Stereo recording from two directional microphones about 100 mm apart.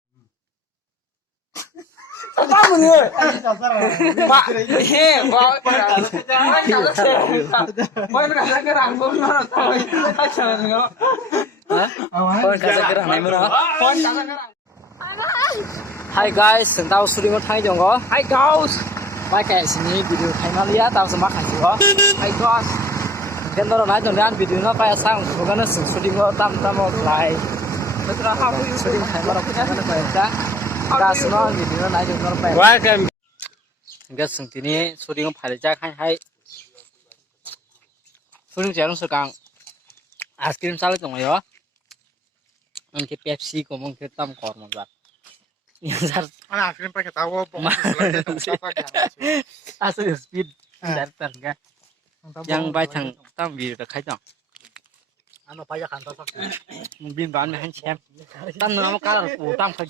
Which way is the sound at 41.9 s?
5° left (ahead or behind).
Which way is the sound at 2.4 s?
25° left (ahead or behind).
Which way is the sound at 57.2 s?
30° right (ahead or behind).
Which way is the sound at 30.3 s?
25° left (ahead or behind).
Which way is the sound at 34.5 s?
20° left (ahead or behind).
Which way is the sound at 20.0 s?
30° left (ahead or behind).